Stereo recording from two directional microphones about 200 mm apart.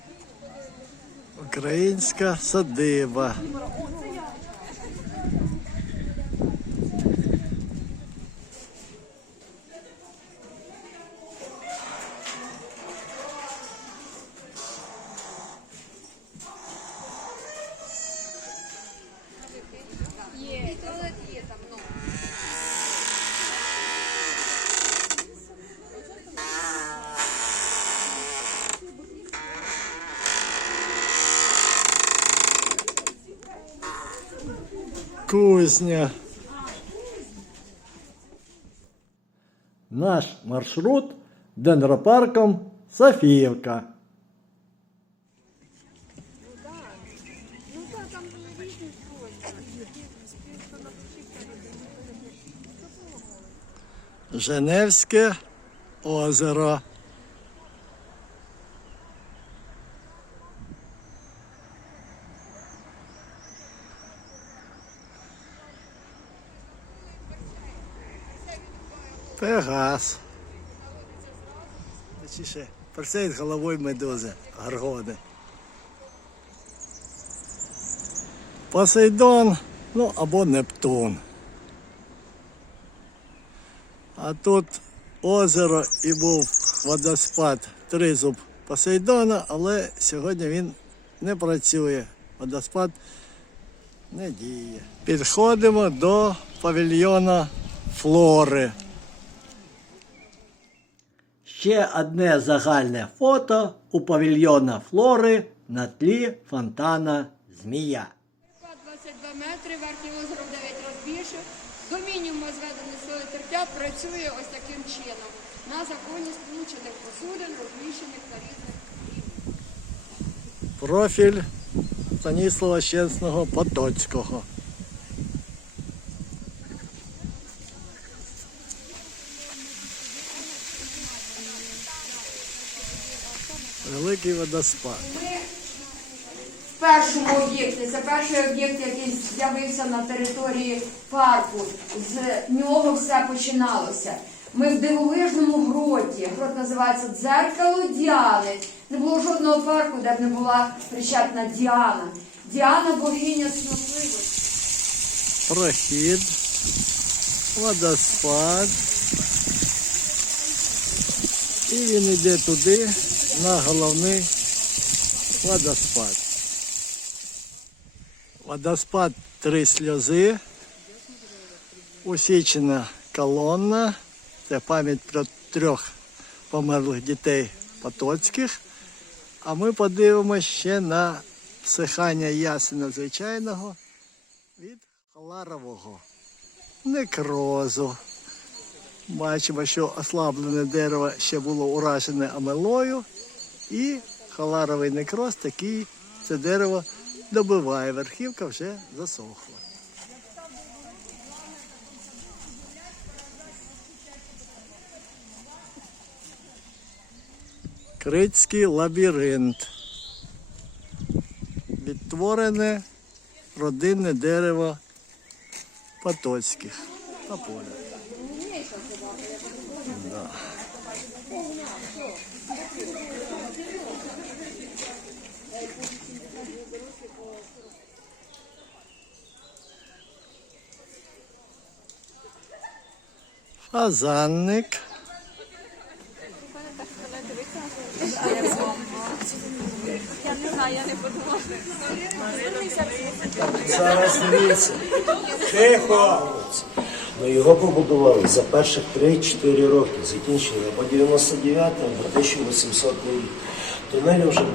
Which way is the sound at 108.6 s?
35° right (ahead or behind).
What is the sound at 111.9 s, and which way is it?
A man's voice, 35° right (ahead or behind).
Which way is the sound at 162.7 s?
5° right (ahead or behind).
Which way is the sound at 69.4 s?
5° right (ahead or behind).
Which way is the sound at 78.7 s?
10° right (ahead or behind).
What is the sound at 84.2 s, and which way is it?
Speech, 5° right (ahead or behind).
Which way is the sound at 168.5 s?
Centre (ahead or behind).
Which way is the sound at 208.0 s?
Centre (ahead or behind).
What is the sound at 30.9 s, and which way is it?
Mechanisms, 20° left (ahead or behind).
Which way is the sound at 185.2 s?
5° right (ahead or behind).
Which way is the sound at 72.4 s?
Centre (ahead or behind).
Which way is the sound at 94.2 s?
5° right (ahead or behind).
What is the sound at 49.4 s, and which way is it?
Speech, 40° right (ahead or behind).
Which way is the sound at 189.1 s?
5° right (ahead or behind).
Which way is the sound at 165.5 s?
10° right (ahead or behind).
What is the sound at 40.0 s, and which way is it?
A man's voice, 10° left (ahead or behind).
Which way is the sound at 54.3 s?
Centre (ahead or behind).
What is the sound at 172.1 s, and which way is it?
Speech, 5° right (ahead or behind).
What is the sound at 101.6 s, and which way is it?
Speech, centre (ahead or behind).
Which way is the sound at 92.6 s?
5° right (ahead or behind).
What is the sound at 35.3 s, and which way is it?
Speech, 5° right (ahead or behind).